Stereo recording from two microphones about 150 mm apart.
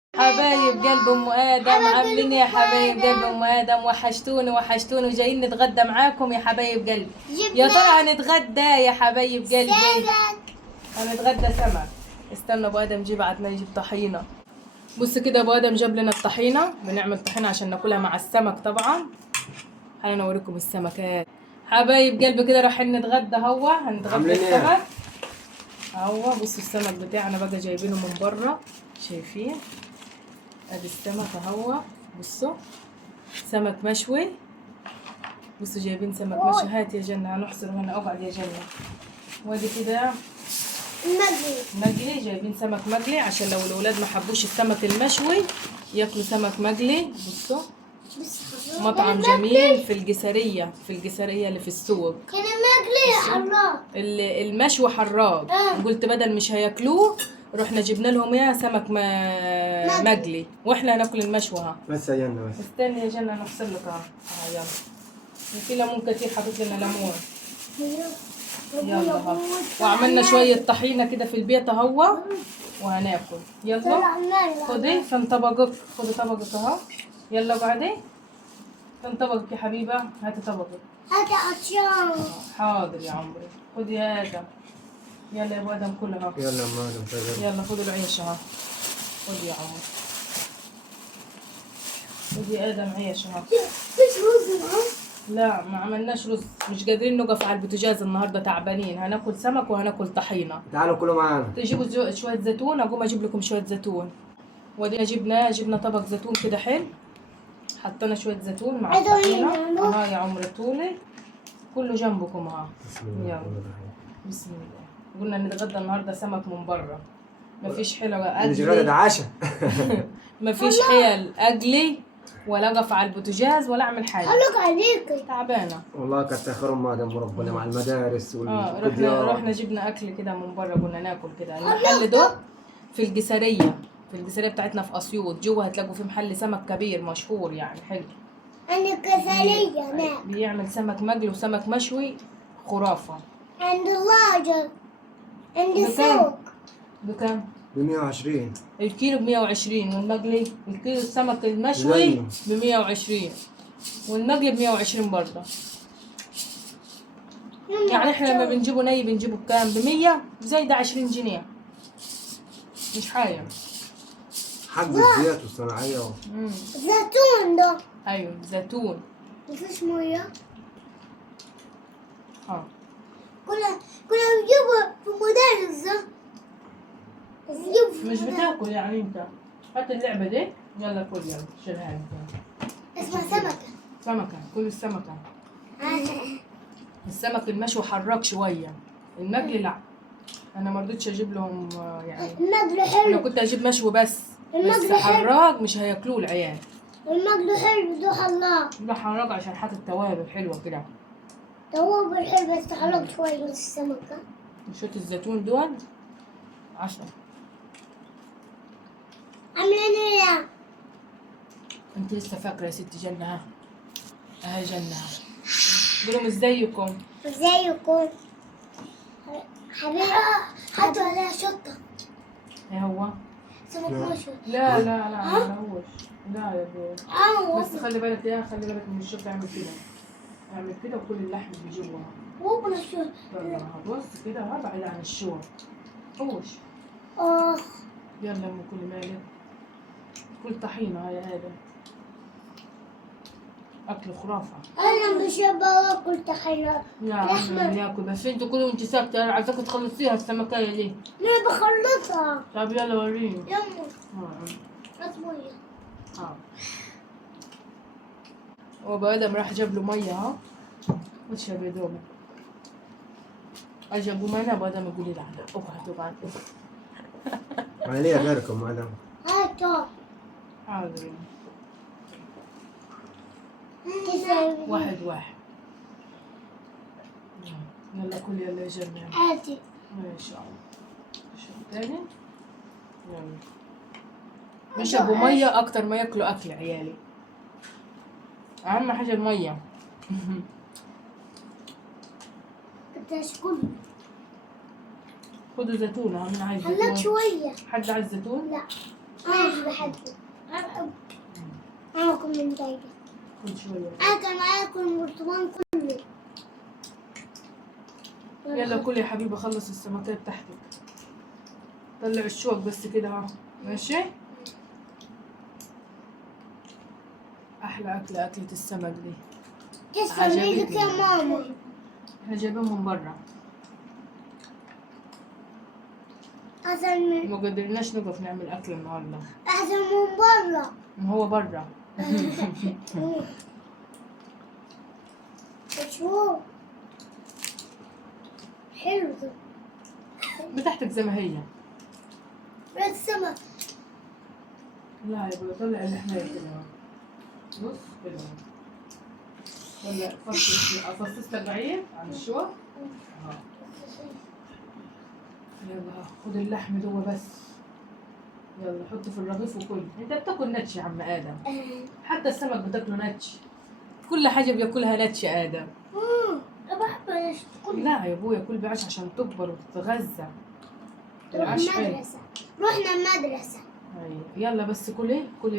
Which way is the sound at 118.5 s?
Centre (ahead or behind).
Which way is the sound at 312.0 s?
15° right (ahead or behind).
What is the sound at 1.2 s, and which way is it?
A child's voice, 25° right (ahead or behind).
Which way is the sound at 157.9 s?
25° right (ahead or behind).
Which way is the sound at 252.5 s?
15° right (ahead or behind).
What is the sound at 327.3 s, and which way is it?
A woman's voice, 25° right (ahead or behind).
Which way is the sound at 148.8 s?
30° right (ahead or behind).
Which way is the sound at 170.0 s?
25° left (ahead or behind).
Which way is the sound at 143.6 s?
40° left (ahead or behind).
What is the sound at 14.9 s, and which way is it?
Speech, 35° right (ahead or behind).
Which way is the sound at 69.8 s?
30° right (ahead or behind).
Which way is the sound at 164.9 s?
35° left (ahead or behind).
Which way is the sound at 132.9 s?
30° right (ahead or behind).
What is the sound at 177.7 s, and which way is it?
A child's voice, 25° right (ahead or behind).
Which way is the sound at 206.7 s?
30° right (ahead or behind).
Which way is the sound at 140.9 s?
30° right (ahead or behind).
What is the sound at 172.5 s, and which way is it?
Speech, 30° right (ahead or behind).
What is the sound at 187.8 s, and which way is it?
Speech, 30° right (ahead or behind).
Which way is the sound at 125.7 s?
5° right (ahead or behind).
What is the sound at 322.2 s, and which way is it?
Speech, 15° right (ahead or behind).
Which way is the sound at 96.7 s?
35° right (ahead or behind).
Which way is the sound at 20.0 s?
40° right (ahead or behind).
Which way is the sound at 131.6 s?
35° left (ahead or behind).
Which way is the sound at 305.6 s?
Centre (ahead or behind).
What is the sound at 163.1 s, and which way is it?
A woman's voice, 25° right (ahead or behind).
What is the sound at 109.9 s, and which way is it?
A man's voice, 25° right (ahead or behind).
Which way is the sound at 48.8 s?
40° right (ahead or behind).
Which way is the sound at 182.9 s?
15° right (ahead or behind).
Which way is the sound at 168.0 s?
30° right (ahead or behind).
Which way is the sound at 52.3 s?
25° right (ahead or behind).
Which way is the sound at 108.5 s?
35° left (ahead or behind).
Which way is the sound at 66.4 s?
50° right (ahead or behind).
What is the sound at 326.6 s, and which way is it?
A child's voice, 50° left (ahead or behind).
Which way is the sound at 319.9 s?
50° left (ahead or behind).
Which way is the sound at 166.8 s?
35° left (ahead or behind).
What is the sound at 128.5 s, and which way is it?
A woman's voice, 25° right (ahead or behind).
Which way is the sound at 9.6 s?
30° left (ahead or behind).